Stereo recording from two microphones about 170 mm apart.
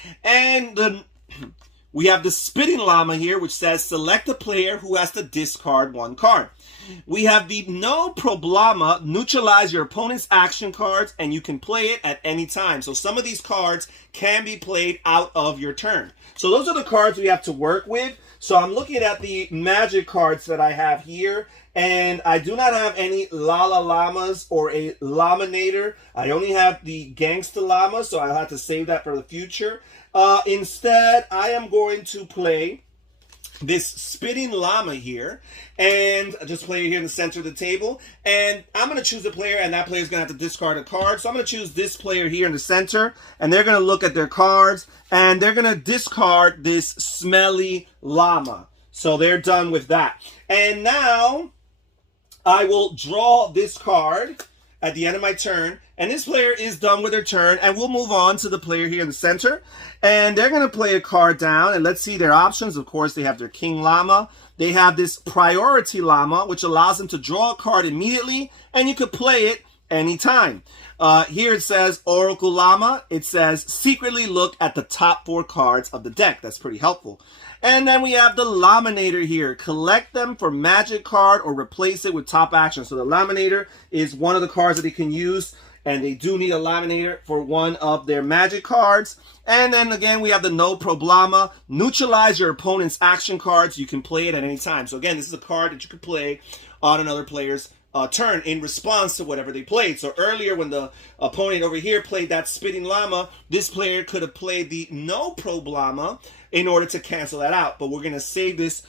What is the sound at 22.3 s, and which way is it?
Speech, 30° left (ahead or behind).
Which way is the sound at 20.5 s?
30° left (ahead or behind).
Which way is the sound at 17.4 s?
15° left (ahead or behind).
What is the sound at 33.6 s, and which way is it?
Speech, 45° left (ahead or behind).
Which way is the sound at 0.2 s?
35° left (ahead or behind).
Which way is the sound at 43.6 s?
25° left (ahead or behind).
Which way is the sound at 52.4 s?
35° left (ahead or behind).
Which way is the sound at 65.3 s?
25° left (ahead or behind).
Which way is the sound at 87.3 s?
30° left (ahead or behind).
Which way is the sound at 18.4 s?
35° left (ahead or behind).